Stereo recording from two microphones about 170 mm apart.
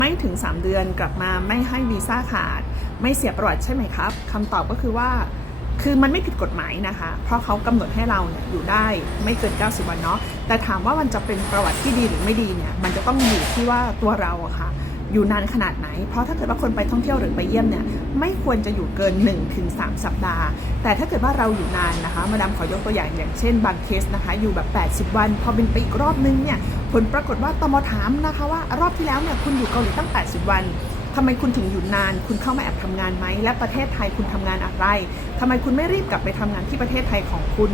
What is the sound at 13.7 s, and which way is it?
A woman's voice, 15° left (ahead or behind).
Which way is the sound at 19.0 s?
15° left (ahead or behind).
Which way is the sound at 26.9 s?
15° left (ahead or behind).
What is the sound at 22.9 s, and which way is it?
A woman's voice, 15° left (ahead or behind).